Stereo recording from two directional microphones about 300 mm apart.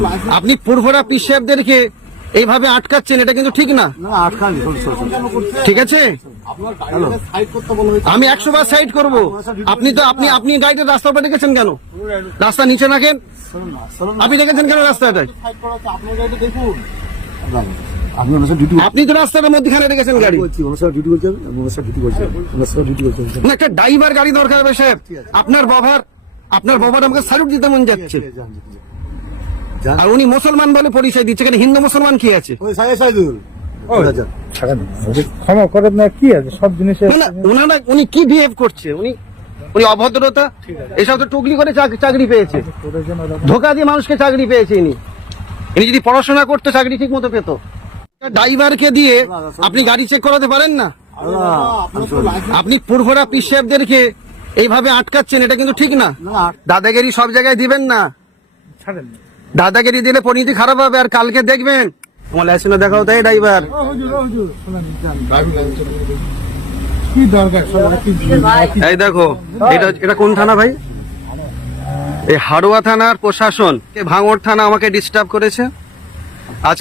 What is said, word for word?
আপনি পুরভরা পীর সাহেবদেরকে এইভাবে আটকাচ্ছেন, এটা কিন্তু ঠিক না। ঠিক আছে, আমি একশো বার সাইড করবো। আপনি তো আপনি আপনি গাড়িটা রাস্তার উপরে রেখেছেন কেন? রাস্তা নিচে রাখেন। আপনি রেখেছেন কেন রাস্তাটায়? আপনি তো রাস্তার মধ্যখানে রেখেছেন গাড়ি। একটা ড্রাইভার গাড়ি দরকার হবে সাহেব। আপনার বাবার আপনার বাবার আমাকে স্যালুট দিতে মন যাচ্ছে। আর উনি মুসলমান বলে পরিচয় দিচ্ছে, কেন হিন্দু মুসলমান কি আছে? ক্ষমা করেন না, কি আছে সব জিনিসে ওনারা উনি কি বিহেভ করছে, উনি উনি অভদ্রতা এসব তো টুকলি করে চাকরি পেয়েছে, ধোকা দিয়ে মানুষকে চাকরি পেয়েছে। ইনি ইনি যদি পড়াশোনা করতো চাকরি ঠিক মতো পেত। ড্রাইভারকে দিয়ে আপনি গাড়ি চেক করাতে পারেন না। আপনি পুরভরা পীর সাহেবদেরকে এইভাবে আটকাচ্ছেন, এটা কিন্তু ঠিক না। দাদাগিরি সব জায়গায় দিবেন না। দাদাগিরি দিলে পরিণতি খারাপ হবে। আর কালকে দেখবেন আমার লাইসেন্স দেখাও তাই ড্রাইভার কি দরকার। এই দেখো এটা এটা কোন থানা ভাই? এই হাড়োয়া থানার প্রশাসন, ভাঙড় থানা আমাকে ডিস্টার্ব করেছে। আজ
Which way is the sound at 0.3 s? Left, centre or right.
Centre.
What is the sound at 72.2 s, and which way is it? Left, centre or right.
Speech, centre.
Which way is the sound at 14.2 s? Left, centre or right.
Centre.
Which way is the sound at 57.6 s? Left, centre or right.
Centre.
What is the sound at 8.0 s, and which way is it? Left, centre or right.
A man's voice, centre.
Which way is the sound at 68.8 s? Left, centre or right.
Centre.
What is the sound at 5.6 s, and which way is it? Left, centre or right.
Speech, centre.